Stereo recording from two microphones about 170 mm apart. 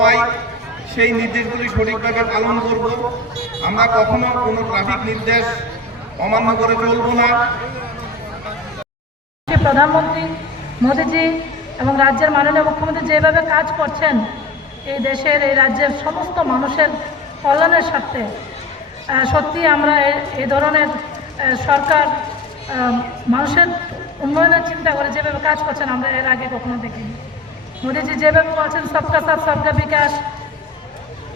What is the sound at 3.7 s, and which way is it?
A man's voice, 60° right (ahead or behind).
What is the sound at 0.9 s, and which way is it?
A man's voice, 70° right (ahead or behind).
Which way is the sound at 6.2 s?
60° right (ahead or behind).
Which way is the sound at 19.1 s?
30° right (ahead or behind).